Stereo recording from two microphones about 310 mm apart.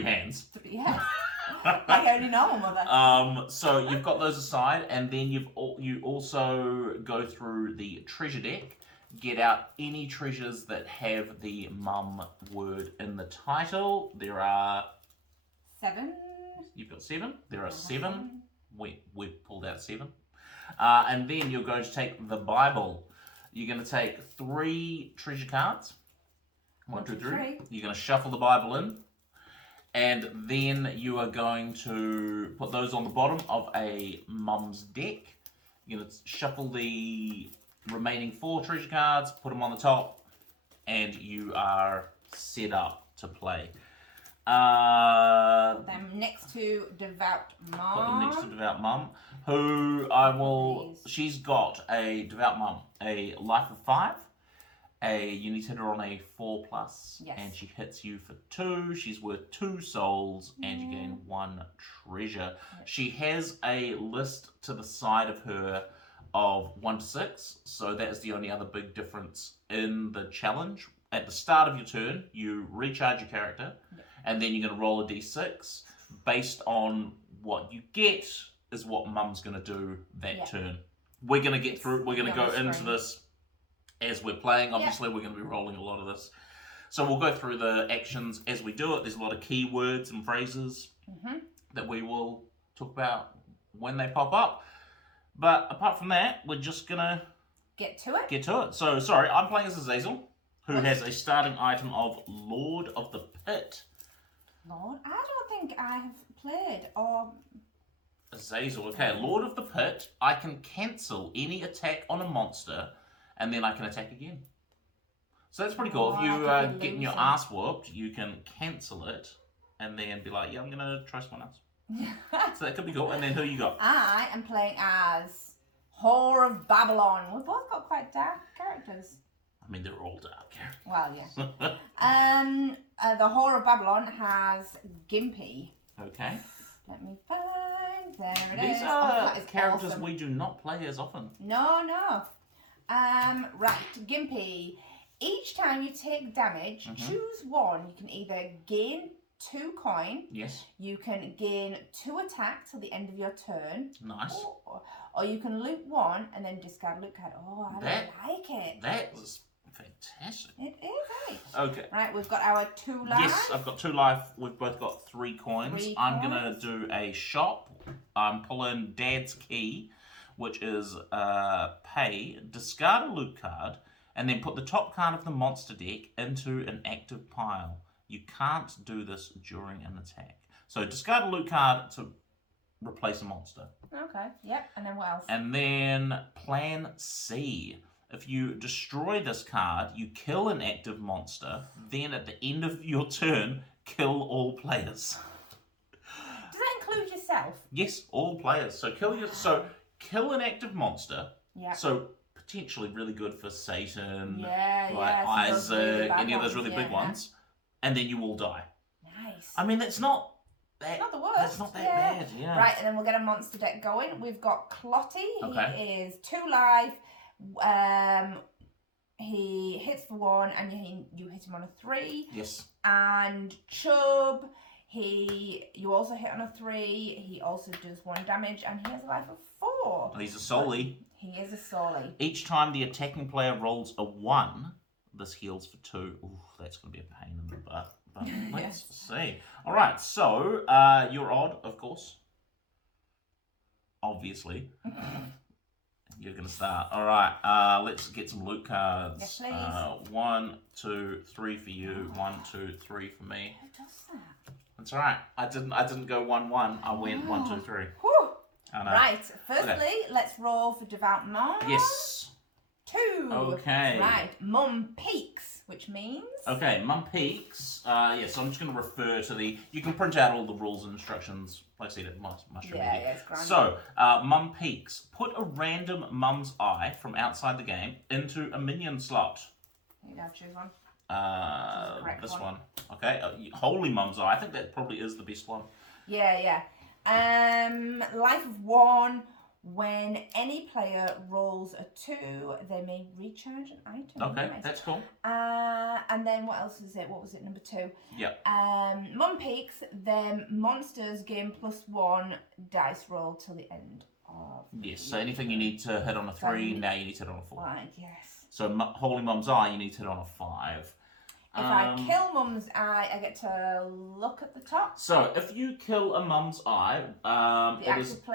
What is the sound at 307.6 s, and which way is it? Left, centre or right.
A woman's voice, centre.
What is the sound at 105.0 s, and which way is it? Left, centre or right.
Speech, centre.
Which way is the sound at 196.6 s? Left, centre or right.
Centre.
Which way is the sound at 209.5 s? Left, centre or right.
Centre.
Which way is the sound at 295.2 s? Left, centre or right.
Centre.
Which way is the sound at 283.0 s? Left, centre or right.
Centre.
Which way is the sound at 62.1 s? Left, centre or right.
Centre.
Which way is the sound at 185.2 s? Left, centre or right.
Centre.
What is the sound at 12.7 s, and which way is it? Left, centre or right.
Speech, centre.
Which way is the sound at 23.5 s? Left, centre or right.
Centre.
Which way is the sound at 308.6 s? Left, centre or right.
Centre.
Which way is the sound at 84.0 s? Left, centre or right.
Centre.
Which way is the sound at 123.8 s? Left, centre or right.
Centre.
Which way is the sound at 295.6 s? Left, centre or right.
Centre.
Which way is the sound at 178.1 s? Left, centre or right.
Centre.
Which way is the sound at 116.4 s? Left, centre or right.
Centre.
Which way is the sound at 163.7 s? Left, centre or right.
Centre.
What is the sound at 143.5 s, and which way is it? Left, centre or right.
A woman's voice, centre.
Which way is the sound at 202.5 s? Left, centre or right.
Centre.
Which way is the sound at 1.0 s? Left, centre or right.
Centre.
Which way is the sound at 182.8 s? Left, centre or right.
Centre.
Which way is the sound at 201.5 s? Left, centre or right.
Centre.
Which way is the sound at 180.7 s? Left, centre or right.
Centre.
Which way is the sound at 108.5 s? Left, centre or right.
Centre.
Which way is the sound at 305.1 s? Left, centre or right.
Centre.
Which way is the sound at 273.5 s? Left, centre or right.
Centre.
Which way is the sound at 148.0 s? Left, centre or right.
Centre.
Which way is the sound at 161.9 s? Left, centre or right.
Centre.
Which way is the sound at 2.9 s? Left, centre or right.
Centre.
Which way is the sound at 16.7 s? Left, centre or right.
Centre.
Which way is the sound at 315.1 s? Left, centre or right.
Centre.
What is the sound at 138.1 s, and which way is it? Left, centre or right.
Hands, centre.